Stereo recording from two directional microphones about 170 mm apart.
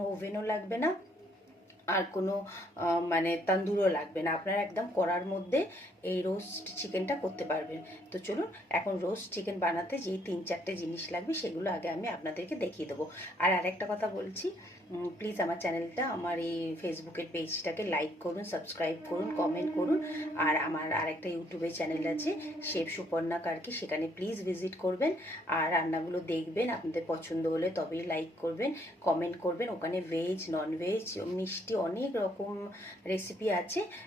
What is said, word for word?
ওভেনও লাগবে না আর কোনো মানে তন্দুরও লাগবে না, আপনারা একদম কড়ার মধ্যে এই রোস্ট চিকেনটা করতে পারবেন। তো চলুন এখন রোস্ট চিকেন বানাতে যেই তিন চারটে জিনিস লাগবে সেগুলো আগে আমি আপনাদেরকে দেখিয়ে দেবো। আর আরেকটা কথা বলছি, প্লিজ আমার চ্যানেলটা, আমার এই ফেসবুকের পেজটাকে লাইক করুন, সাবস্ক্রাইব করুন, কমেন্ট করুন। আর আমার আরেকটা ইউটিউবের চ্যানেল আছে শেফ সুপর্ণা কার্কি, সেখানে প্লিজ ভিজিট করবেন আর রান্নাগুলো দেখবেন। আপনাদের পছন্দ হলে তবেই লাইক করবেন, কমেন্ট করবেন। ওখানে ভেজ, নন ভেজ, মিষ্টি অনেক রকম রেসিপি আছে,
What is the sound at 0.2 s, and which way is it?
A woman's voice, 15° left (ahead or behind).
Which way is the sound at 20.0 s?
15° left (ahead or behind).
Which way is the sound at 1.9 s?
15° left (ahead or behind).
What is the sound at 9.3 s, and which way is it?
A woman's voice, 10° left (ahead or behind).